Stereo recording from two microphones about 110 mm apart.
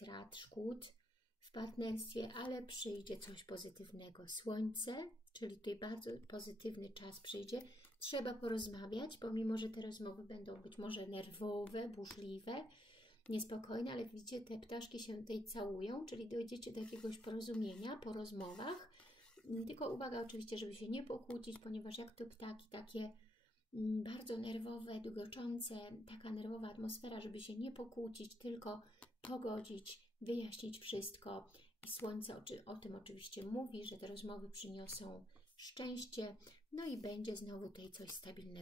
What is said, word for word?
strat, szkód w partnerstwie, ale przyjdzie coś pozytywnego. Słońce, czyli tutaj bardzo pozytywny czas przyjdzie. Trzeba porozmawiać, pomimo że te rozmowy będą być może nerwowe, burzliwe, niespokojne, ale widzicie, te ptaszki się tutaj całują, czyli dojdziecie do jakiegoś porozumienia po rozmowach. Tylko uwaga oczywiście, żeby się nie pokłócić, ponieważ jak to ptaki takie bardzo nerwowe, dugoczące, taka nerwowa atmosfera, żeby się nie pokłócić, tylko pogodzić, wyjaśnić wszystko. I Słońce o, o tym oczywiście mówi, że te rozmowy przyniosą szczęście, no i będzie znowu tutaj coś stabilnego.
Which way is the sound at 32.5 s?
55° left (ahead or behind).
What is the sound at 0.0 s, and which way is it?
A woman's voice, 45° left (ahead or behind).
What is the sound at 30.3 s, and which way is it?
Speech, 50° left (ahead or behind).